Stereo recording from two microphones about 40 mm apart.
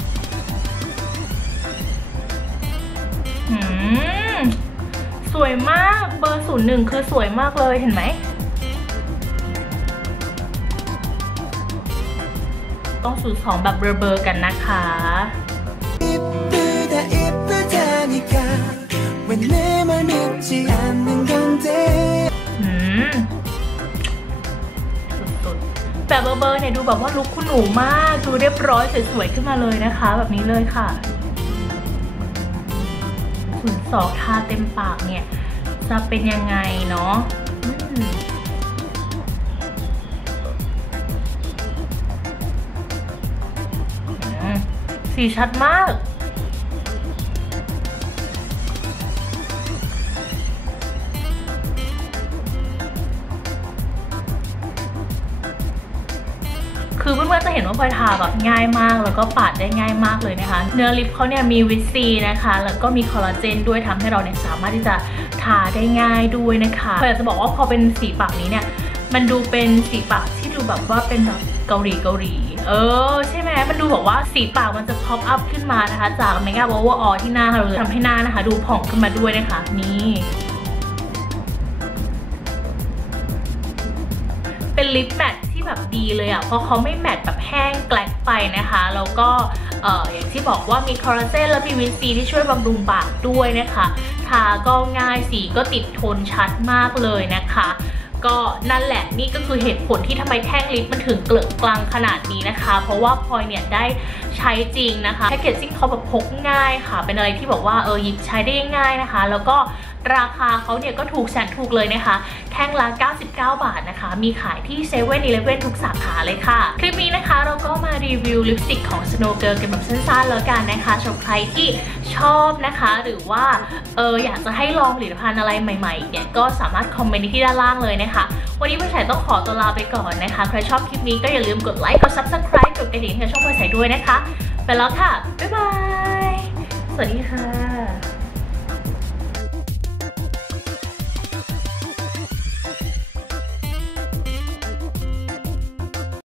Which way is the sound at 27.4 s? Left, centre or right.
Centre.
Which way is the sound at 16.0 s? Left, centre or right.
Centre.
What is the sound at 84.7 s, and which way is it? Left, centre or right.
A woman's voice, centre.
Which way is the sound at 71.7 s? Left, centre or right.
Centre.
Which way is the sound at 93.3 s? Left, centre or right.
Centre.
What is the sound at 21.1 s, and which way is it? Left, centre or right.
Music, centre.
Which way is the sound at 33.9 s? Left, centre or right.
Centre.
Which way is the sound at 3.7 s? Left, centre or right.
Centre.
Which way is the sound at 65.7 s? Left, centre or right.
Centre.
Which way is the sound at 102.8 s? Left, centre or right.
Centre.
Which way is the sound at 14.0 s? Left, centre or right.
Centre.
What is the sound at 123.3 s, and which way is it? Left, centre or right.
A woman's voice, centre.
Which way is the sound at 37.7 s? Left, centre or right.
Centre.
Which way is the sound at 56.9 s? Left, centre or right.
Centre.